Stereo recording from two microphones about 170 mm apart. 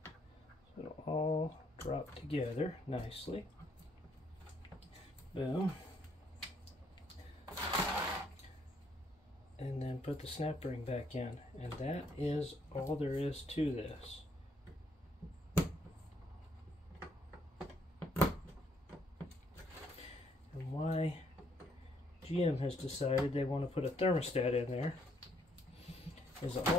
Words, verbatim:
So it'll all drop together nicely. Boom. And then put the snap ring back in. And that is all there is to this. And why G M has decided they want to put a thermostat in there is all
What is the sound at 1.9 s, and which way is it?
Speech, 35° left (ahead or behind).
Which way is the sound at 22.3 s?
35° left (ahead or behind).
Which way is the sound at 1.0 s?
35° left (ahead or behind).